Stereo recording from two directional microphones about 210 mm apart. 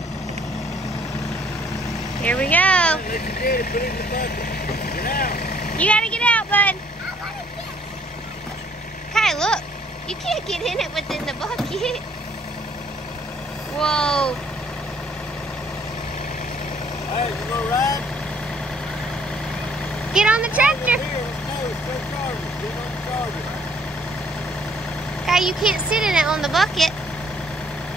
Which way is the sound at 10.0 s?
Centre (ahead or behind).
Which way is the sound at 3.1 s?
45° left (ahead or behind).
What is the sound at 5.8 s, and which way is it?
Speech, 5° left (ahead or behind).